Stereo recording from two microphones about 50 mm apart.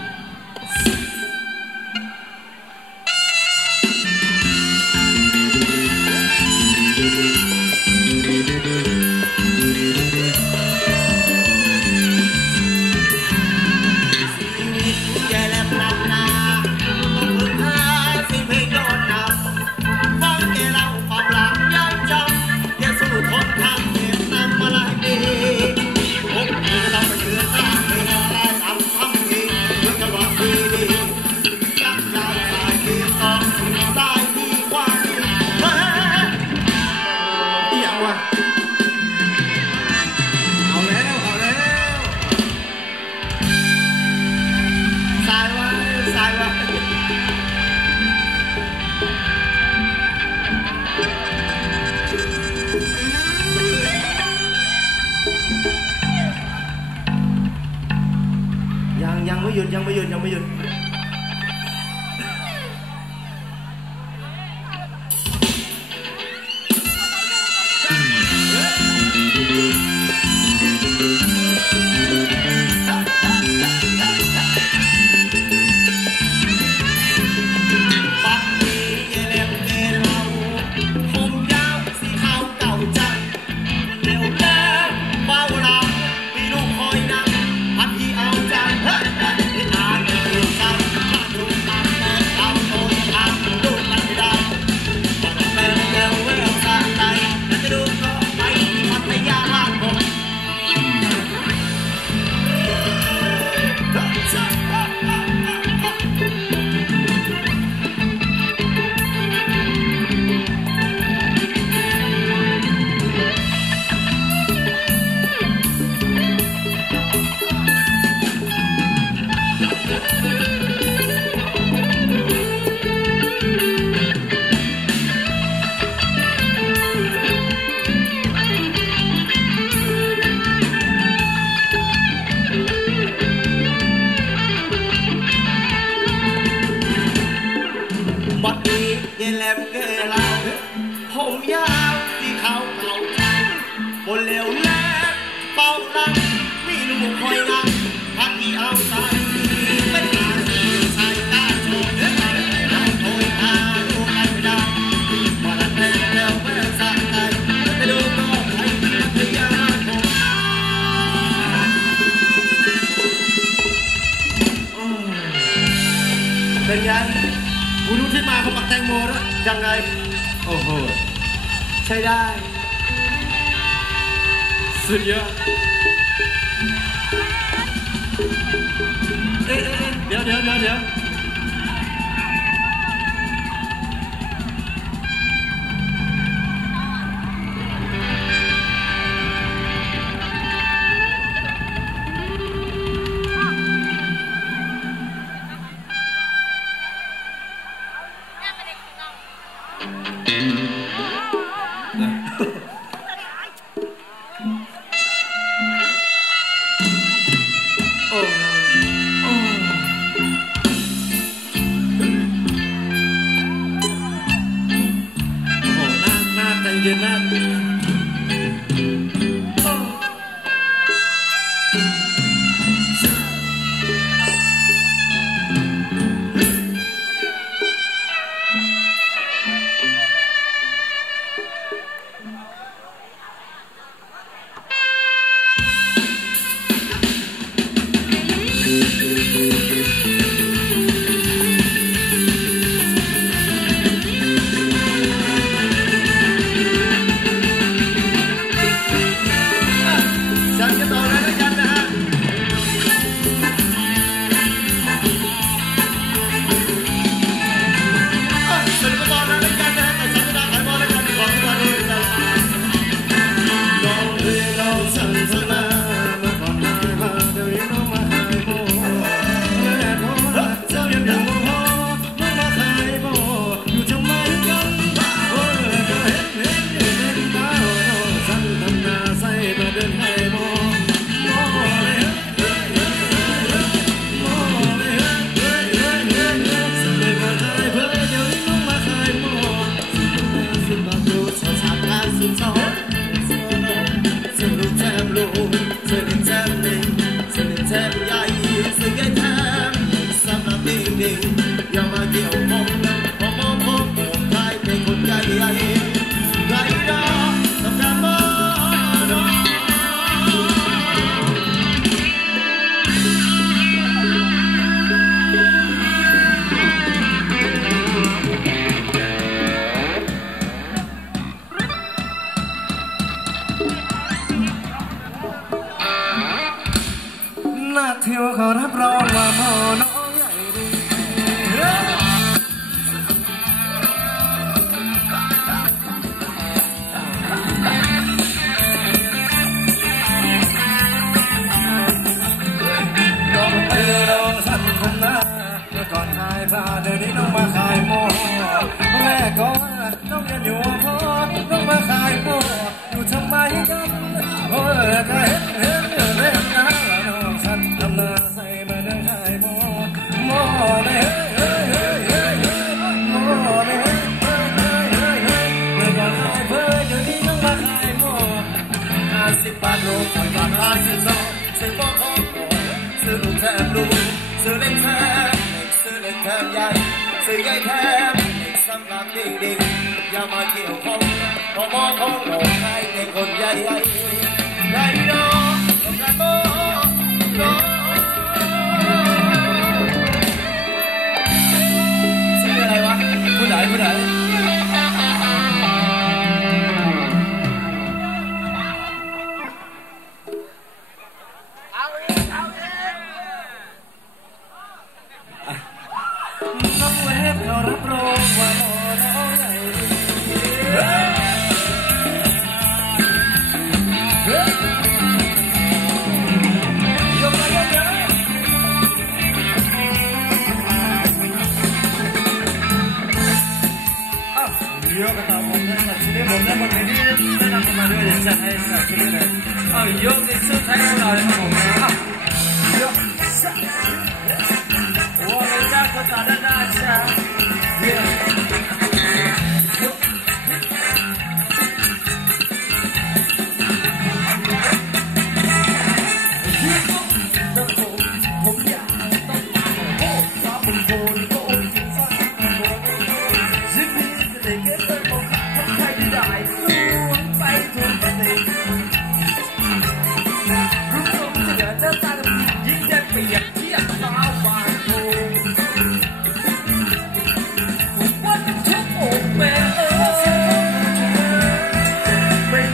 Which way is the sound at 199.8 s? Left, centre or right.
Centre.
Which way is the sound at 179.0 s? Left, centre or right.
Centre.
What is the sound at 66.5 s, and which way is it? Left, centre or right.
Music, centre.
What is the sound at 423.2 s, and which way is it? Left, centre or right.
Music, right.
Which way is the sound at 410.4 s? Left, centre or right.
Right.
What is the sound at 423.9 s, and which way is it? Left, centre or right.
Music, right.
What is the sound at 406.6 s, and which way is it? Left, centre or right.
Music, right.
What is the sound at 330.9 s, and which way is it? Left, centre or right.
Music, centre.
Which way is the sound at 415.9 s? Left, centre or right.
Right.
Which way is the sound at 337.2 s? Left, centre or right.
Right.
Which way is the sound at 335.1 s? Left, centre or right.
Right.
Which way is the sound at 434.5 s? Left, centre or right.
Right.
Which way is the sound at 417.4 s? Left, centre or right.
Right.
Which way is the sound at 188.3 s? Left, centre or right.
Centre.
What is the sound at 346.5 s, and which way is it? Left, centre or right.
Music, right.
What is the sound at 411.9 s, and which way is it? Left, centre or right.
Music, right.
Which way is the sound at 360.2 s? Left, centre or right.
Right.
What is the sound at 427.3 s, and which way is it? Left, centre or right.
Music, right.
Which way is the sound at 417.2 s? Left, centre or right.
Right.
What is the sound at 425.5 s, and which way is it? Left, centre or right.
Music, right.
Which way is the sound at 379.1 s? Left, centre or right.
Right.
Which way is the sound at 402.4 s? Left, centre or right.
Right.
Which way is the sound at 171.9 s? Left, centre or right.
Centre.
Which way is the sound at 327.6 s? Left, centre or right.
Centre.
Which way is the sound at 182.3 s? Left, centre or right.
Centre.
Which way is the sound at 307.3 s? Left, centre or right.
Centre.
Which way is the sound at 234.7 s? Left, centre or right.
Centre.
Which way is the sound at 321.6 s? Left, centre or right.
Centre.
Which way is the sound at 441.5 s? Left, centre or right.
Right.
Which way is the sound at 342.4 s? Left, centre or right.
Right.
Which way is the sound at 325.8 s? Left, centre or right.
Right.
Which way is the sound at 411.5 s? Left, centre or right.
Right.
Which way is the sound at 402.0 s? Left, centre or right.
Right.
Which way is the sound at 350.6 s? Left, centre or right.
Right.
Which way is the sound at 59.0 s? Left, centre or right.
Centre.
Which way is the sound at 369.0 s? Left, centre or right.
Right.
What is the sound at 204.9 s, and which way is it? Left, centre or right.
Music, centre.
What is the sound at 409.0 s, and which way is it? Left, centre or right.
Music, right.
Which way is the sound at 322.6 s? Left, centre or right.
Centre.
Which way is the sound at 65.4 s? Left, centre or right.
Centre.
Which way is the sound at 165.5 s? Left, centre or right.
Centre.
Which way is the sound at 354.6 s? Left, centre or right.
Right.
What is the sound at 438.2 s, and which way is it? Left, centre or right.
Music, right.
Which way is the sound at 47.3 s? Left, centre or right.
Centre.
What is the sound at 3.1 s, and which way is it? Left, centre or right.
Music, centre.